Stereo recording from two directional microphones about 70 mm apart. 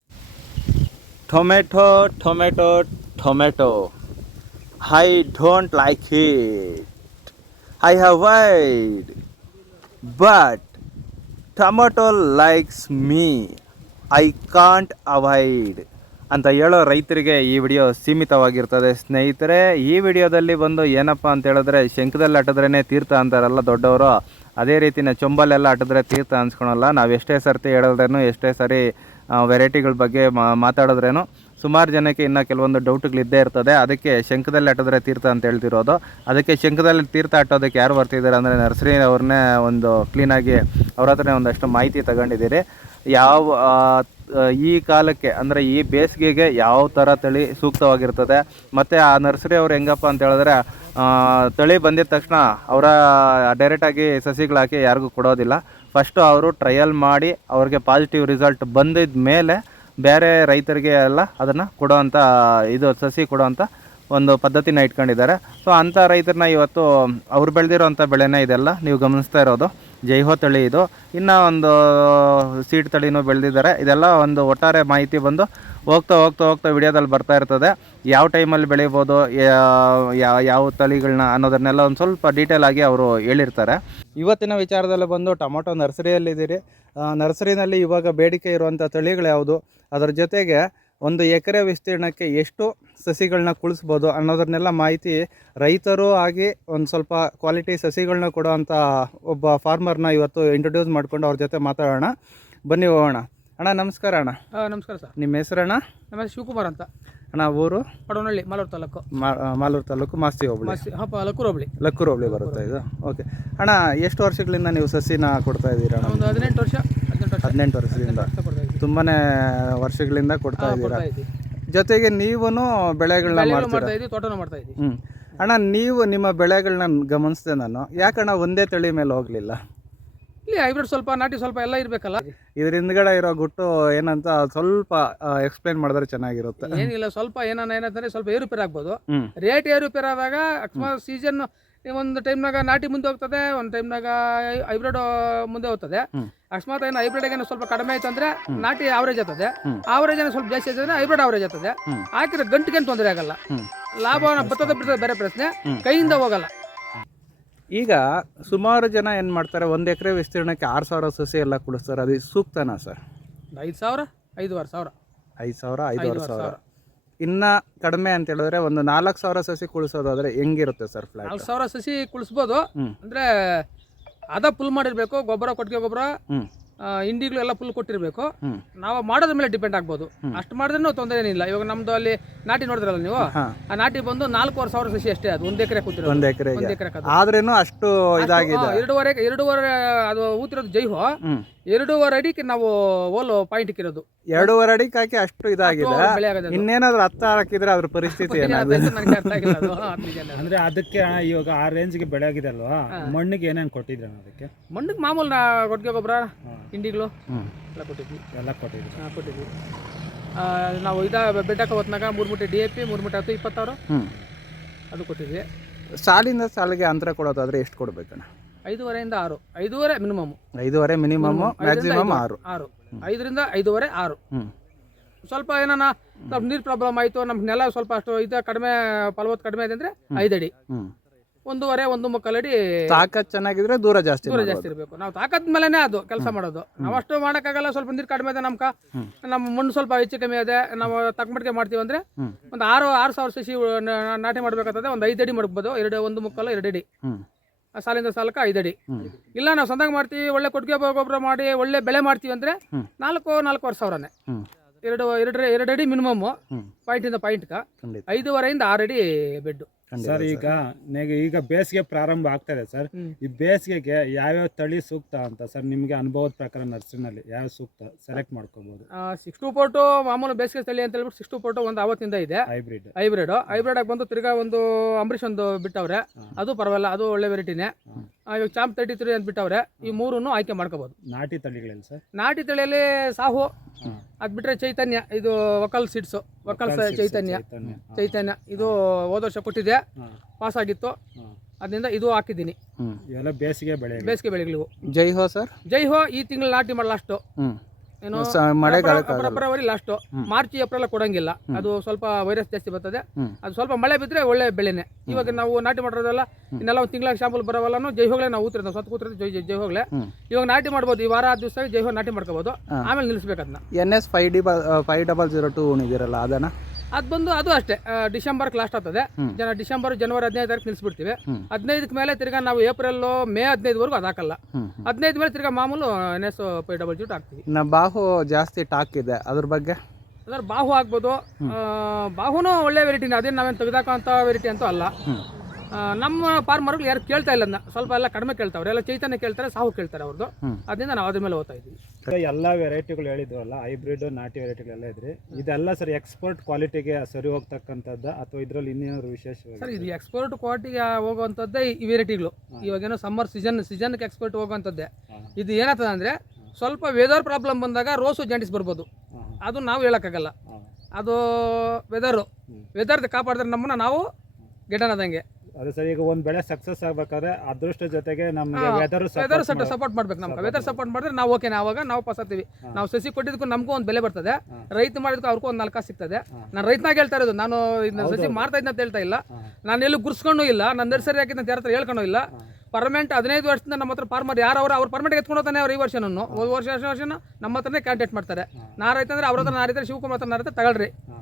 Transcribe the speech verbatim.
Tomato, tomato, tomato. I don't like it. I avoid. But tomato likes me. I can't avoid. ಅಂತ ಹೇಳೋ ರೈತರಿಗೆ ಈ video ಸೀಮಿತವಾಗಿರ್ತದೆ ಸ್ನೇಹಿತರೆ. ಈ ವಿಡಿಯೋದಲ್ಲಿ ಬಂದು ಏನಪ್ಪ ಅಂತ ಹೇಳಿದ್ರೆ, ಶಂಖದಲ್ಲಿ ಅಟ್ಟಿದ್ರೇ ತೀರ್ಥ ಅಂತಾರಲ್ಲ ದೊಡ್ಡವರು, ಅದೇ ರೀತಿನೇ ಚೊಂಬಲ್ಲೆಲ್ಲ ಅಟ್ಟಿದ್ರೆ ತೀರ್ಥ ಅನ್ಸ್ಕೊಳಲ್ಲ. ನಾವು ಎಷ್ಟೇ ಸರ್ತಿ ಹೇಳಿದ್ರೇನು, ಎಷ್ಟೇ ಸರಿ ವೆರೈಟಿಗಳ ಬಗ್ಗೆ ಮಾತಾಡಿದ್ರೇನು ಸುಮಾರು ಜನಕ್ಕೆ ಇನ್ನೂ ಕೆಲವೊಂದು ಡೌಟ್ಗಳಿದ್ದೇ ಇರ್ತದೆ. ಅದಕ್ಕೆ ಶಂಖದಲ್ಲಿ ಅಟ್ಟಿದ್ರೆ ತೀರ್ಥ ಅಂತ ಹೇಳ್ತಿರೋದು. ಅದಕ್ಕೆ ಶಂಖದಲ್ಲಿ ತೀರ್ಥ ಅಟ್ಟೋದಕ್ಕೆ ಯಾರು ಬರ್ತಿದ್ದಾರೆ ಅಂದರೆ ನರ್ಸರಿ ಅವ್ರನ್ನೇ ಒಂದು ಕ್ಲೀನಾಗಿ ಅವ್ರ ಹತ್ರನೇ ಒಂದಷ್ಟು ಮಾಹಿತಿ ತಗೊಂಡಿದ್ದೀರಿ. ಯಾವ ಈ ಕಾಲಕ್ಕೆ ಅಂದರೆ ಈ ಬೇಸಿಗೆಗೆ ಯಾವ ಥರ ತಳಿ ಸೂಕ್ತವಾಗಿರ್ತದೆ, ಮತ್ತು ಆ ನರ್ಸರಿ ಅವ್ರು ಹೆಂಗಪ್ಪ ಅಂತ ಹೇಳಿದ್ರೆ ತಳಿ ಬಂದಿದ ತಕ್ಷಣ ಅವರ ಡೈರೆಕ್ಟಾಗಿ ಸಸಿಗಳಾಕಿ ಯಾರಿಗೂ ಕೊಡೋದಿಲ್ಲ. ಫಸ್ಟು ಅವರು ಟ್ರಯಲ್ ಮಾಡಿ ಅವ್ರಿಗೆ ಪಾಸಿಟಿವ್ ರಿಸಲ್ಟ್ ಬಂದಿದ್ದ ಮೇಲೆ ಬೇರೆ ರೈತರಿಗೆ ಎಲ್ಲ ಅದನ್ನು ಕೊಡೋವಂಥ ಇದು ಸಸಿ ಕೊಡೋವಂಥ ಒಂದು ಪದ್ಧತಿನ ಇಟ್ಕೊಂಡಿದ್ದಾರೆ. ಸೊ ಅಂಥ ರೈತರನ್ನ ಇವತ್ತು ಅವ್ರು ಬೆಳೆದಿರೋವಂಥ ಬೆಳೆನೇ ಇದೆಲ್ಲ ನೀವು ಗಮನಿಸ್ತಾ ಇರೋದು. ಜೈಹೋ ತಳಿ ಇದು. ಇನ್ನೂ ಒಂದು ಸೀಡ್ ತಳಿನೂ ಬೆಳೆದಿದ್ದಾರೆ. ಇದೆಲ್ಲ ಒಂದು ಒಟ್ಟಾರೆ ಮಾಹಿತಿ ಬಂದು ಹೋಗ್ತಾ ಹೋಗ್ತಾ ಹೋಗ್ತಾ ವಿಡಿಯೋದಲ್ಲಿ ಬರ್ತಾ ಇರ್ತದೆ. ಯಾವ ಟೈಮಲ್ಲಿ ಬೆಳಿಬೋದು, ಯಾವ ತಳಿಗಳನ್ನ ಅನ್ನೋದನ್ನೆಲ್ಲ ಒಂದು ಸ್ವಲ್ಪ ಡೀಟೇಲ್ ಆಗಿ ಅವರು ಹೇಳಿರ್ತಾರೆ. ಇವತ್ತಿನ ವಿಚಾರದಲ್ಲಿ ಬಂದು ಟೊಮೊಟೊ ನರ್ಸರಿಯಲ್ಲಿದ್ದೀರಿ. ನರ್ಸರಿನಲ್ಲಿ ಇವಾಗ ಬೇಡಿಕೆ ಇರುವಂಥ ತಳಿಗಳು ಯಾವುದು, ಅದರ ಜೊತೆಗೆ ಒಂದು ಎಕರೆ ವಿಸ್ತೀರ್ಣಕ್ಕೆ ಎಷ್ಟು ಸಸಿಗಳನ್ನ ಕುಳಿಸ್ಬೋದು ಅನ್ನೋದನ್ನೆಲ್ಲ ಮಾಹಿತಿ ರೈತರು ಆಗಿ ಒಂದು ಸ್ವಲ್ಪ ಕ್ವಾಲಿಟಿ ಸಸಿಗಳನ್ನ ಕೊಡೋವಂಥ ಒಬ್ಬ ಫಾರ್ಮರ್ನ ಇವತ್ತು ಇಂಟ್ರೊಡ್ಯೂಸ್ ಮಾಡ್ಕೊಂಡು ಅವ್ರ ಜೊತೆ ಮಾತಾಡೋಣ. ಬನ್ನಿ ಹೋಗೋಣ. ಅಣ್ಣ ನಮಸ್ಕಾರ. ಅಣ್ಣ ನಮಸ್ಕಾರ ಸರ್. ನಿಮ್ಮ ಹೆಸರಣ್ಣ? ನಮ್ಮ ಶಿವಕುಮಾರ್ ಅಂತ. ಅಣ್ಣ ಊರು? ಪಡವನಹಳ್ಳಿ, ಮಾಲೂರು ತಾಲೂಕು. ಮಾಲೂರು ತಾಲೂಕು, ಮಾಸ್ತಿ ಹೋಬಳಿ. ಲಕ್ಕೂರು ಹೋಬಳಿ. ಲಕ್ಕೂರು ಹೋಬಳಿ ಬರುತ್ತೆ ಇದು. ಓಕೆ ಅಣ್ಣ, ಎಷ್ಟು ವರ್ಷಗಳಿಂದ ನೀವು ಸಸಿನ ಕೊಡ್ತಾ ಇದ್ದೀರಾ? ಒಂದು ಹದಿನೆಂಟು ವರ್ಷ ಹದಿನೆಂಟು ವರ್ಷದಿಂದ ತುಂಬಾ ವರ್ಷಗಳಿಂದ ಕೊಡ್ತಾ ಇದ್ದೀರಾ. ಜೊತೆಗೆ ನೀವು ಬೆಳೆಗಳನ್ನ ಮಾಡ್ತಾ ಇದ್ದೀವಿ, ತೋಟನೂ ಮಾಡ್ತಾ ಇದ್ದೀವಿ. ಹ್ಞೂ ಅಣ್ಣ, ನೀವು ನಿಮ್ಮ ಬೆಳೆಗಳನ್ನ ಗಮನಿಸಿದೆ ನಾನು. ಯಾಕಣ್ಣ ಒಂದೇ ತಳಿ ಮೇಲೆ ಹೋಗಲಿಲ್ಲ? ಇಲ್ಲಿ ಹೈಬ್ರಿಡ್ ಸ್ವಲ್ಪ, ನಾಟಿ ಸ್ವಲ್ಪ ಎಲ್ಲ ಇರಬೇಕಲ್ಲ. ಇದ್ರ ಹಿಂದ್ಗಡೆ ಇರೋ ಗುಟ್ಟು ಏನಂತ ಸ್ವಲ್ಪ ಎಕ್ಸ್ಪ್ಲೈನ್ ಮಾಡಿದ್ರೆ ಚೆನ್ನಾಗಿರುತ್ತೆ. ಏನಿಲ್ಲ, ಸ್ವಲ್ಪ ಏನಾನ ಏನಂತಾರೆ ಸ್ವಲ್ಪ ಏರುಪೇರು ಆಗ್ಬೋದು. ರೇಟ್ ಏರುಪೇರು ಆದಾಗ ಅಕಸ್ಮಾತ್ ಸೀಸನ್ ಒಂದು ಟೈಮ್ನಾಗ ನಾಟಿ ಮುಂದೆ ಹೋಗ್ತದೆ, ಒಂದು ಟೈಮ್ನಾಗ ಹೈಬ್ರಿಡ್ ಮುಂದೆ ಹೋಗ್ತದೆ. ಅಕಸ್ಮಾತ್ ಏನು ಹೈಬ್ರಿಡ್ ಏನೋ ಸ್ವಲ್ಪ ಕಡಿಮೆ ಆಯ್ತು ಅಂದ್ರೆ ನಾಟಿ ಆವರೇಜ್ ಆಗ್ತದೆ, ಆವರೇಜ್ ಏನೋ ಸ್ವಲ್ಪ ಜಾಸ್ತಿ ಆಯ್ತಂದ್ರೆ ಹೈಬ್ರಿಡ್ ಆವರೇಜ್ ಆಗ್ತದೆ. ಹಾಕಿದ್ರೆ ಗಂಟಿಗೇನು ತೊಂದರೆ ಆಗಲ್ಲ. ಲಾಭ ಬರ್ತದೆ ಬಿಡ್ತದೆ ಬೇರೆ ಪ್ರಶ್ನೆ, ಕೈಯಿಂದ ಹೋಗಲ್ಲ. ಈಗ ಸುಮಾರು ಜನ ಏನು ಮಾಡ್ತಾರೆ, ಒಂದು ಎಕರೆ ವಿಸ್ತೀರ್ಣಕ್ಕೆ ಆರು ಸಾವಿರ ಸಸಿ ಎಲ್ಲ ಕುಡಿಸ್ತಾರೆ. ಅದು ಸೂಕ್ತನಾ ಸರ್? ಐದು ಸಾವಿರ ಐದುವರೆ ಸಾವಿರ ಐದು ಸಾವಿರ ಐದುವರೆ ಸಾವಿರ ಇನ್ನು ಕಡಿಮೆ ಅಂತ ಹೇಳಿದ್ರೆ ಒಂದು ನಾಲ್ಕು ಸಾವಿರ ಸಸಿ ಕುಳಿಸೋದಾದ್ರೆ ಹೆಂಗಿರುತ್ತೆ ಸರ್ ಫ್ಲಾಟ್? ನಾಲ್ಕು ಸಾವಿರ ಸಸಿ ಕುಳಿಸ್ಬೋದು. ಅಂದರೆ ಅದ ಫುಲ್ ಮಾಡಿರಬೇಕು, ಗೊಬ್ಬರ ಕೊಟ್ಟಿಗೆ ಗೊಬ್ಬರ ಇಂಡಿಗಳು ಎಲ್ಲ ಫುಲ್ ಕೊಟ್ಟಿರಬೇಕು. ನಾವು ಮಾಡೋದ್ರ ಮೇಲೆ ಡಿಪೆಂಡ್ ಆಗ್ಬೋದು. ಅಷ್ಟು ಮಾಡಿದ್ರೂ ತೊಂದರೆ ಏನಿಲ್ಲ. ಇವಾಗ ನಮ್ದು ಅಲ್ಲಿ ನಾಟಿ ನೋಡಿದ್ರಲ್ಲ ನೀವು, ಆ ನಾಟಿ ಬಂದು ನಾಲ್ಕೂವರೆ ಸಾವಿರ ಸಸಿ ಅಷ್ಟೇ. ಅದು ಒಂದ್ ಎಕರೆ ಕೂತಿರೋ ಒಂದ್ ಎಕರೆ ಒಂದ್ ಎಕರೆ ಆದ್ರೇನು ಅಷ್ಟು ಇದಾಗಿದೆ. ಎರಡೂವರೆ ಎರಡೂವರೆ ಅದು ಊತಿರೋದು ಜೈಹೋ ಎರಡೂವರೆ ಅಡಿಗೆ ನಾವು ಓಲ್ ಪಾಯಿಂಟ್ ಇಕ್ಕಿರೋದು. ಎರಡೂವರೆ ಅಡಿಗೆ ಹಾಕಿ ಅಷ್ಟು ಇದಾಗಿದೆ. ಇನ್ನೇನಾದ್ರು ಹತ್ತ ಹಾಕಿದ್ರೆ ಅದ್ರ ಪರಿಸ್ಥಿತಿ ಅಂದ್ರೆ ಅದಕ್ಕೆ ಇವಾಗ ಆ ರೇಂಜ್ಗೆ ಬೆಳೆ ಆಗಿದೆ ಅಲ್ವಾ, ಮಣ್ಣಿಗೆ ಏನೇನು ಕೊಟ್ಟಿದ್ರೆ? ಮಣ್ಣಕ್ಕೆ ಮಾಮೂಲು ನಾ ಕೊಟ್ಟಿಗೆ ಗೊಬ್ಬರ ಇಂಡಿಗಳು ಎಲ್ಲ ಕೊಟ್ಟಿದ್ವಿ ಎಲ್ಲ ಕೊಟ್ಟಿದ್ವಿ ಹಾಂ ಕೊಟ್ಟಿದ್ವಿ ನಾವು ಇದ ಬೆಟ್ಟಕ್ಕೆ ಹೊತ್ನಾಗ ಮೂರು ಮೂಟೆ ಡಿ ಎ ಪಿ ಮೂರು ಮೂಟೆ ಹತ್ತು ಇಪ್ಪತ್ತಾರು ಅದು ಕೊಟ್ಟಿದ್ವಿ. ಸಾಲಿಂದ ಸಾಲಿಗೆ ಅಂತರ ಕೊಡೋದಾದ್ರೆ ಎಷ್ಟು ಕೊಡ್ಬೇಕಣ್ಣ? ಐದೂವರೆಯಿಂದ ಆರು ಐದೂವರೆ ಮಿನಿಮಮ್ ಐದೂವರೆ ಮಿನಿಮಮ್ ಮ್ಯಾಕ್ಸಿಮಮ್ ಆರು ಆರು ಐದರಿಂದ ಐದೂವರೆ ಆರು. ಸ್ವಲ್ಪ ಏನಾನ ಸ್ವಲ್ಪ ನೀರು ಪ್ರಾಬ್ಲಮ್ ಆಯಿತು ನಮ್ಗೆ ನೆಲ ಸ್ವಲ್ಪ ಅಷ್ಟು ಇದು ಕಡಿಮೆ ಫಲವತ್ತು ಕಡಿಮೆ ಇದೆ ಅಂದರೆ ಐದಡಿ ಒಂದೂವರೆ ಒಂದು ಮುಕ್ಕಾಲಡಿ. ತಾಕತ್ ಚೆನ್ನಾಗಿದ್ರೆ ದೂರ ಜಾಸ್ತಿ ದೂರ ಜಾಸ್ತಿ ಇರಬೇಕು. ನಾವು ತಾಕತ್ ಮೇಲೆನೇ ಅದು ಕೆಲಸ ಮಾಡೋದು. ನಾವು ಅಷ್ಟು ಮಾಡೋಕ್ಕಾಗಲ್ಲ, ಸ್ವಲ್ಪ ನೀರು ಕಡಿಮೆ ಇದೆ ನಮ್ಗೆ, ನಮ್ಮ ಮಣ್ಣು ಸ್ವಲ್ಪ ಹೆಚ್ಚು ಕಮ್ಮಿ ಇದೆ, ನಾವು ತಕ್ಕಮಟ್ಟಿಗೆ ಮಾಡ್ತೀವಿ ಅಂದರೆ ಒಂದು ಆರು ಆರು ಸಾವಿರ ಸಸಿ ನಾಟಿ ಮಾಡಬೇಕಾಗ್ತದೆ. ಒಂದು ಐದಡಿ ಮಾಡ್ಬೋದು, ಎರಡು ಒಂದು ಮುಕ್ಕಾಲು ಎರಡು ಅಡಿ ಸಾಲಿಂದ ಸಾಲಕ್ಕೆ ಐದಡಿ. ಇಲ್ಲ ನಾವು ಸಂದಾಗ ಮಾಡ್ತೀವಿ, ಒಳ್ಳೆ ಕೊಟ್ಟಿಗೆ ಗೊಬ್ಬರ ಮಾಡಿ ಒಳ್ಳೆ ಬೆಳೆ ಮಾಡ್ತೀವಿ ಅಂದರೆ ನಾಲ್ಕು ನಾಲ್ಕೂವರೆ ಸಾವಿರನೇ. ಎರಡು ಎರಡು ಎರಡು ಅಡಿ ಮಿನಿಮಮ್ ಪಾಯಿಂಟಿಂದ ಪಾಯಿಂಟ್ಗ ಐದೂವರೆಯಿಂದ ಆರು ಅಡಿ ಬೆಡ್ಡು. ಸರ್ ಈಗ ಈಗ ಬೇಸಿಗೆ ಪ್ರಾರಂಭ ಆಗ್ತದೆ ಸರ್, ಈ ಬೇಸಿಗೆಗೆ ಯಾವ್ಯಾವ ತಳಿ ಸೂಕ್ತ ಅಂತ ಸರ್ ನಿಮಗೆ ಅನುಭವದ ಪ್ರಕಾರ ನರ್ಸರಿನಲ್ಲಿ ಯಾವ ಸೂಕ್ತ ಸೆಲೆಕ್ಟ್ ಮಾಡ್ಕೋಬಹುದು? ಸಿಕ್ಸ್ ಟು ಫೋರ್ಟು ಮಾಮೂಲು ಬೇಸಿಗೆ ತಳಿ ಅಂತ ಹೇಳ್ಬಿಟ್ಟು ಸಿಕ್ಸ್ ಟು ಫೋರ್ಟು ಒಂದು ಅವತ್ತಿಂದ ಇದೆ ಹೈಬ್ರಿಡ್ ಹೈಬ್ರಿಡ್ ಹೈಬ್ರಿಡ್ ಆಗಿ ಬಂದು ತಿರ್ಗಾ ಒಂದು ಅಂಬರೀಷ್ ಒಂದು ಬಿಟ್ಟವ್ರೆ, ಅದು ಪರವಾಗಿಲ್ಲ, ಅದು ಒಳ್ಳೆ ವೆರೈಟಿನೇ. ಇವಾಗ ಚಾಂಪ್ ತರ್ಟಿ ತ್ರೀ ಅಂತ ಬಿಟ್ಟವ್ರೆ, ಈ ಮೂರನ್ನು ಆಯ್ಕೆ ಮಾಡ್ಕೋಬಹುದು. ನಾಟಿ ತಳಿಗಳಲ್ಲಿ ಸರ್ ನಾಟಿ ತಳಿಯಲ್ಲಿ ಸಾಹು, ಅದ್ ಬಿಟ್ರೆ ಚೈತನ್ಯ, ಇದು ವಕಲ್ ಸೀಡ್ಸು ವಕಲ್ ಚೈತನ್ಯ ಚೈತನ್ಯ ಇದು ಹೋದ ವರ್ಷ ಕೊಟ್ಟಿದೆ, ಪಾಸ್ ಆಗಿತ್ತು, ಅದರಿಂದ ಇದು ಹಾಕಿದ್ದೀನಿ. ಇವೆಲ್ಲ ಬೇಸಿಗೆ ಬೆಳೆ ಬೇಸಿಗೆ ಬೆಳೆಗಳಿವು. ಜೈ ಹೋ ಸರ್ ಜೈ ಹೋ ಈ ತಿಂಗಳು ನಾಟಿ ಮಾಡಿ ಲಾಸ್ಟು, ಏನು ಫೆಬ್ರವರಿ ಲಾಸ್ಟು, ಮಾರ್ಚ್ ಏಪ್ರಿಲ್ ಕೊಡಂಗಿಲ್ಲ, ಅದು ಸ್ವಲ್ಪ ವೈರಸ್ ಜಾಸ್ತಿ ಬರ್ತದೆ, ಅದು ಸ್ವಲ್ಪ ಮಳೆ ಬಿದ್ದರೆ ಒಳ್ಳೆ ಬೆಳೆನೆ. ಇವಾಗ ನಾವು ನಾಟಿ ಮಾಡಿರೋದಲ್ಲ, ಇನ್ನೆಲ್ಲ ಒಂದು ತಿಂಗಳ ಶಾಂಪಲ್ ಬರೋವಲ್ಲ, ಜೈ ಹೋಗ್ಲೆ ನಾವು ಊತಿರೋದು ಸತ್ತು ಕೂತಿರೋದು ಜೈ ಜೈ ಹೋಗ್ಲೆ. ಇವಾಗ ನಾಟಿ ಮಾಡ್ಬೋದು, ಈ ವಾರ ಹತ್ತು ದಿವಸ ಜೈ ಹೋಗಿ ನಾಟಿ ಮಾಡ್ಕೋಬಹುದು, ಆಮೇಲೆ ನಿಲ್ಲಿಸ್ಬೇಕು ಅದನ್ನ. N S five D five double zero two ಇದೀರಲ್ಲ ಅದನ್ನ, ಅದು ಬಂದು ಅದು ಅಷ್ಟೇ ಡಿಸೆಂಬರ್ ಲಾಸ್ಟ್ ಆಗ್ತದೆ. ಜನ ಡಿಸೆಂಬರ್ ಜನವರಿ ಹದಿನೈದು ತಾರೀಕು ನಿಲ್ಲಿಸ್ಬಿಡ್ತೀವಿ. ಹದಿನೈದಕ್ಕೆ ಮೇಲೆ ತಿರ್ಗಾ ನಾವು ಏಪ್ರಿಲ್ ಮೇ ಹದಿನೈದುವರೆಗೂ ಅದು ಹಾಕಲ್ಲ. ಹದಿನೈದು ಮೇಲೆ ತಿರ್ಗಾ ಮಾಮೂಲು N S five double zero ಹಾಕ್ತೀವಿ. ಬಾಹು ಜಾಸ್ತಿ ಟಾಕ್ ಇದೆ, ಅದ್ರ ಬಗ್ಗೆ ಅದ್ರ ಬಾಹು ಆಗ್ಬೋದು. ಬಾಹುನು ಒಳ್ಳೆ ವೆರೈಟಿನೇ, ಅದೇನು ನಾವೇನು ತೆಗೆದಾಕಂತ ವೆರೈಟಿ ಅಂತೂ ಅಲ್ಲ. ನಮ್ಮ ಫಾರ್ಮರ್ಗಳು ಯಾರು ಕೇಳ್ತಾ ಇಲ್ಲ, ಸ್ವಲ್ಪ ಎಲ್ಲ ಕಡಿಮೆ ಕೇಳ್ತಾವ್ರೆ, ಎಲ್ಲ ಚೈತನ್ಯ ಕೇಳ್ತಾರೆ, ಸಾಹು ಕೇಳ್ತಾರೆ ಅವ್ರದ್ದು, ಅದರಿಂದ ನಾವು ಅದ್ರ ಮೇಲೆ ಓದ್ತಾ ಇದ್ದೀವಿ. ಎಲ್ಲ ವೆರೈಟಿಗಳು ಹೇಳಿದ್ವಲ್ಲ, ಹೈಬ್ರಿಡ್ ನಾಟಿ ವೆರೈಟಿಗಳೆಲ್ಲ ಇದ್ರಿ, ಇದೆಲ್ಲ ಸರ್ ಎಕ್ಸ್ಪೋರ್ಟ್ ಕ್ವಾಲಿಟಿಗೆ ಸರಿ ಹೋಗ್ತಕ್ಕಂಥದ್ದು ಅಥವಾ ಇದರಲ್ಲಿ ಇನ್ನೇನಾದ್ರು ವಿಶೇಷ ಸರ್? ಇದು ಎಕ್ಸ್ಪೋರ್ಟ್ ಕ್ವಾಲಿಟಿಗೆ ಹೋಗುವಂಥದ್ದೇ ಈ ವೆರೈಟಿಗಳು. ಇವಾಗೇನೋ ಸಮ್ಮರ್ ಸೀಸನ್ ಸೀಸನ್ಗೆ ಎಕ್ಸ್ಪೋರ್ಟ್ ಹೋಗುವಂಥದ್ದೇ. ಇದು ಏನಾಗ್ತದೆ ಅಂದರೆ ಸ್ವಲ್ಪ ವೆದರ್ ಪ್ರಾಬ್ಲಮ್ ಬಂದಾಗ ರೋಸು ಜಾಂಡಿಸ್ ಬರ್ಬೋದು, ಅದು ನಾವು ಹೇಳೋಕ್ಕಾಗಲ್ಲ. ಅದು ವೆದರು ವೆದರ್ ಕಾಪಾಡಿದ್ರೆ ನಮ್ಮನ್ನ ನಾವು ಗೆಟನದಂಗೆ. ಅದೇ ಸರ್, ಈಗ ಒಂದು ಬೆಳೆ ಸಕ್ಸಸ್ ಆಗಬೇಕಾದ್ರೆ ಅದೃಷ್ಟ ಜೊತೆಗೆ ನಮ್ಮ ವೆದರ್ ವೆದರ್ ಸಪೋರ್ಟ್ ಮಾಡ್ಬೇಕು. ನಮ್ಗೆ ವೆದರ್ ಸಪೋರ್ಟ್ ಮಾಡಿದ್ರೆ ನಾವು ಓಕೆ, ಆವಾಗ ನಾವು ಪಾಸ್ ಆಗ್ತೀವಿ. ನಾವು ಸಸಿ ಕೊಟ್ಟಿದ್ದಕ್ಕೂ ನಮಗೂ ಒಂದು ಬೆಲೆ ಬರ್ತದೆ, ರೈತ ಮಾಡಿದಕ್ಕೂ ಅವ್ರಿಗೂ ಒಂದು ನಾಲ್ಕು ಕಾಸು ಸಿಗ್ತದೆ. ನಾನು ರೈತನಾಗ ಹೇಳ್ತಾ ಇರೋದು, ನಾನು ಸಸಿ ಮಾಡ್ತಾ ಇದ್ದ ಅಂತ ಹೇಳ್ತಾ ಇಲ್ಲ, ನಾನು ಎಲ್ಲೂ ಗುರ್ಸ್ಕೊಂಡು ಇಲ್ಲ, ನಾನು ನರ್ಸರಿ ಹಾಕಿದ್ದ ಅಂತ ಯಾರ ಹತ್ರ ಹೇಳ್ಕೊಂಡು ಇಲ್ಲ. ಪರ್ಮನೆಂಟ್ ಹದಿನೈದು ವರ್ಷದಿಂದ ನಮ್ಮ ಹತ್ರ ಫಾರ್ಮರ್ ಯಾರು ಅವ್ರು ಅವ್ರು ಪರ್ಮನೆಂಟ್ ಎತ್ಕೊಂಡು ಹೋಗ್ತಾನೆ. ಅವ್ರು ಈ ವರ್ಷನೂ ಒಂದು ವರ್ಷ ವರ್ಷ ವರ್ಷನ ನಮ್ಮ ಹತ್ರನೇ ಕಾಂಟ್ಯಾಕ್ಟ್ ಮಾಡ್ತಾರೆ. ನಾ ರೈತ ಅಂದ್ರೆ ಅವ್ರ ಹತ್ರ ನಾರಿದ್ರೆ ಶಿವಕುಮಾರ್ ಹತ್ರ ನಾರಿದ್ರೆ ತಗೊಳ್ರಿ.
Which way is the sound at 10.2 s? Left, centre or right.
Right.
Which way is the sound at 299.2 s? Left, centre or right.
Right.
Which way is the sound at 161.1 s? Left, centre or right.
Left.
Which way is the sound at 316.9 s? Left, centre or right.
Centre.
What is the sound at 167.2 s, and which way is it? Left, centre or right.
A man's voice, left.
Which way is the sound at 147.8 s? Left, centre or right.
Right.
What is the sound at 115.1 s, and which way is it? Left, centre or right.
A man's voice, left.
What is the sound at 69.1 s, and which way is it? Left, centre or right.
Speech, right.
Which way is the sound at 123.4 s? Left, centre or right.
Centre.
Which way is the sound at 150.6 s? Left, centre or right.
Right.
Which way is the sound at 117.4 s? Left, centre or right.
Left.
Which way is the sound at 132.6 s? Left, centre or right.
Left.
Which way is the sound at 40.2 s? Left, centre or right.
Right.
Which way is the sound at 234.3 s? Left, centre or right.
Right.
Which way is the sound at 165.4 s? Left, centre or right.
Left.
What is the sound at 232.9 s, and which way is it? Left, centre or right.
Speech, left.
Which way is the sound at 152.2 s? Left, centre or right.
Right.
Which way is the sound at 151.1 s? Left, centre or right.
Centre.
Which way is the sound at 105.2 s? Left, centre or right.
Left.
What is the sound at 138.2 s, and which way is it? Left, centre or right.
Speech, centre.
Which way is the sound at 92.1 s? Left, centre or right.
Left.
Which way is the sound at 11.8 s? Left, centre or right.
Right.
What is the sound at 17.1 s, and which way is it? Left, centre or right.
Speech, right.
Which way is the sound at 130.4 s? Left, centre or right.
Centre.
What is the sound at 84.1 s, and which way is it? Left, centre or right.
Speech, centre.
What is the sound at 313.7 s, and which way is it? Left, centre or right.
Speech, left.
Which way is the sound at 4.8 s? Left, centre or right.
Right.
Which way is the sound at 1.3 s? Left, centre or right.
Right.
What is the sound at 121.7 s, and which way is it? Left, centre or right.
A man's voice, left.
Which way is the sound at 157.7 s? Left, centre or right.
Left.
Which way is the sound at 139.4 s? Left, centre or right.
Centre.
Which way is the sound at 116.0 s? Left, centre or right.
Centre.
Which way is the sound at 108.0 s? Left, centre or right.
Centre.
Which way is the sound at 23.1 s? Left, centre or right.
Right.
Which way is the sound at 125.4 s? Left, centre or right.
Left.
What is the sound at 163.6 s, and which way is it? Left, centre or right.
Speech, centre.